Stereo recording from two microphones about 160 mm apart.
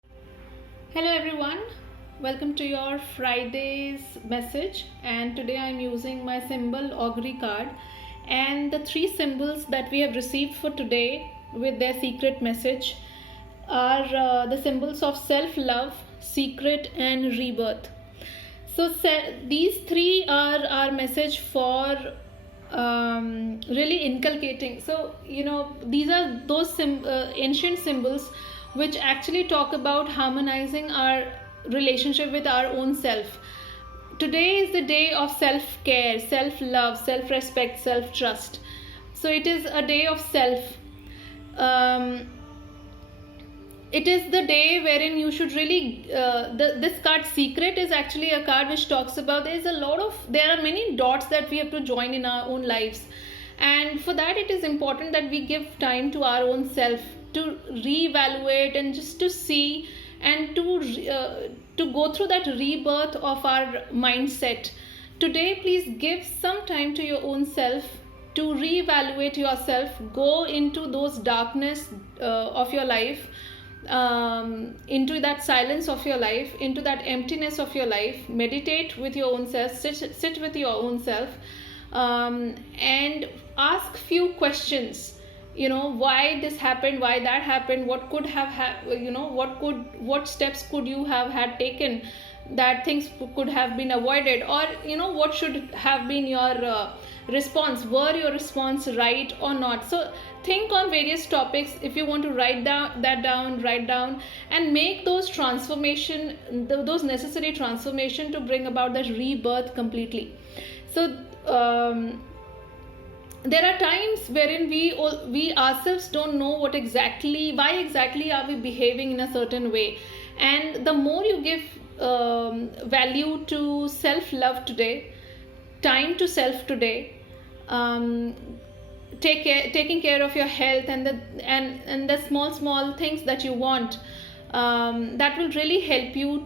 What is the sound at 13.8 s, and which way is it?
A woman's voice, 50° left (ahead or behind).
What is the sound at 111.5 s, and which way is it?
A woman's voice, 55° left (ahead or behind).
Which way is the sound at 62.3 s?
55° left (ahead or behind).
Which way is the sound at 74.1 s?
55° left (ahead or behind).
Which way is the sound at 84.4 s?
60° left (ahead or behind).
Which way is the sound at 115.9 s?
55° left (ahead or behind).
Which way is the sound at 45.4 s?
40° left (ahead or behind).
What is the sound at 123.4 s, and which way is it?
A woman's voice, 55° left (ahead or behind).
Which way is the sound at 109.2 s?
55° left (ahead or behind).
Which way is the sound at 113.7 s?
55° left (ahead or behind).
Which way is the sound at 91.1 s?
60° left (ahead or behind).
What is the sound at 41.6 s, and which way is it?
A woman's voice, 55° left (ahead or behind).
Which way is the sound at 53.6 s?
55° left (ahead or behind).